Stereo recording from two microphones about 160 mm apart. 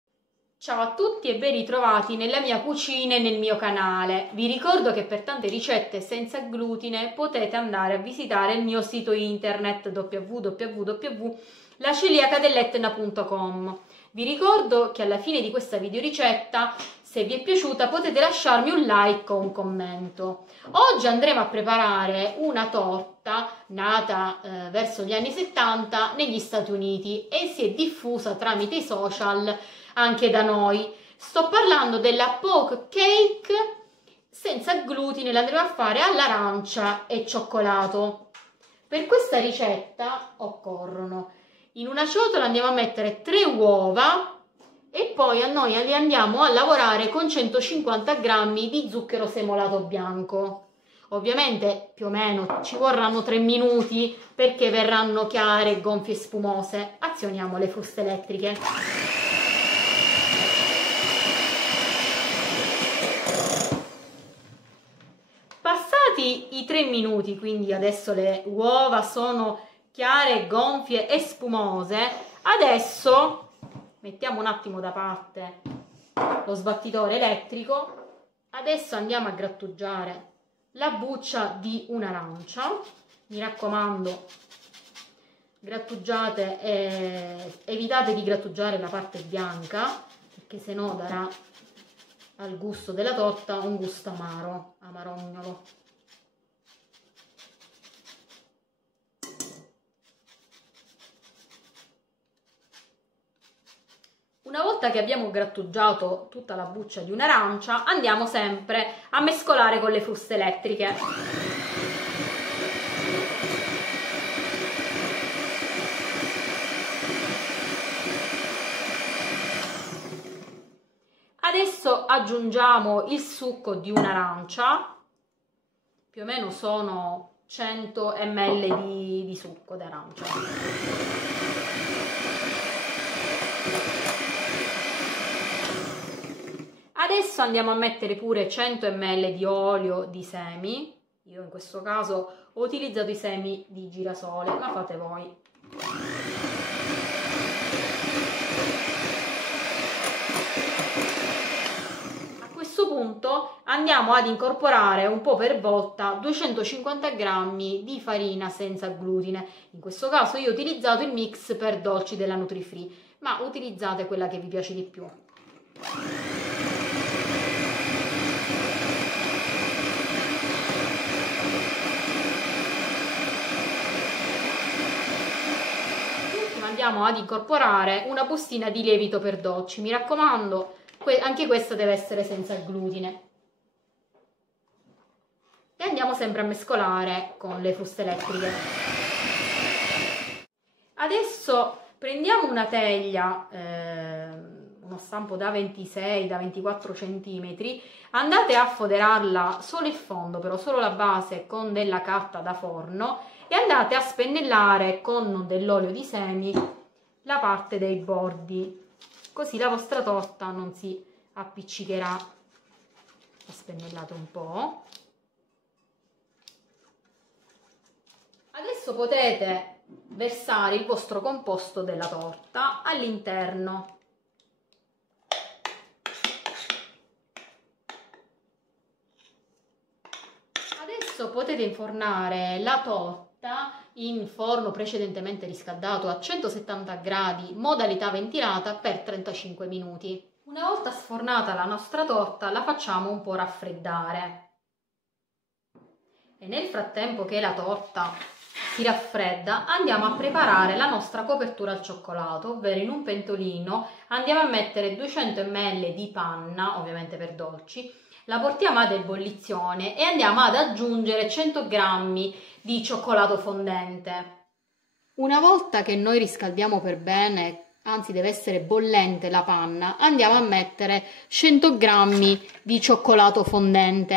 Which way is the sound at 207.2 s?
10° left (ahead or behind).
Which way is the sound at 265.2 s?
45° left (ahead or behind).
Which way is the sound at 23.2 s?
5° right (ahead or behind).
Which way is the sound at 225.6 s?
Centre (ahead or behind).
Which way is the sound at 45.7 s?
10° right (ahead or behind).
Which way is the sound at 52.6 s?
Centre (ahead or behind).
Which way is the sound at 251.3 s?
5° right (ahead or behind).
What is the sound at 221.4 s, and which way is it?
A woman's voice, 10° left (ahead or behind).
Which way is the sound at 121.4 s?
15° right (ahead or behind).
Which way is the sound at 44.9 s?
10° right (ahead or behind).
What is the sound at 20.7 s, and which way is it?
A woman's voice, centre (ahead or behind).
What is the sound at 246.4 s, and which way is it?
A woman's voice, 10° right (ahead or behind).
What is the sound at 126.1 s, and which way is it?
Speech, 5° right (ahead or behind).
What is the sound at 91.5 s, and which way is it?
Speech, centre (ahead or behind).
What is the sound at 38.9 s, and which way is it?
A woman's voice, 15° right (ahead or behind).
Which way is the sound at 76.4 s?
25° left (ahead or behind).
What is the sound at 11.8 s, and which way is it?
A woman's voice, 5° right (ahead or behind).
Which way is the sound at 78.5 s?
5° left (ahead or behind).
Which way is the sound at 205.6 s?
25° right (ahead or behind).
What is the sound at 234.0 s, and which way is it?
A woman's voice, centre (ahead or behind).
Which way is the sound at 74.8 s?
15° left (ahead or behind).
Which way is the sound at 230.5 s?
Centre (ahead or behind).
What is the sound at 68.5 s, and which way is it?
A woman's voice, centre (ahead or behind).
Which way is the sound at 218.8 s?
25° right (ahead or behind).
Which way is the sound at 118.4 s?
Centre (ahead or behind).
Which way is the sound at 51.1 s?
5° right (ahead or behind).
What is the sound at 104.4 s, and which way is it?
Speech, centre (ahead or behind).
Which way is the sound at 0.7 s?
Centre (ahead or behind).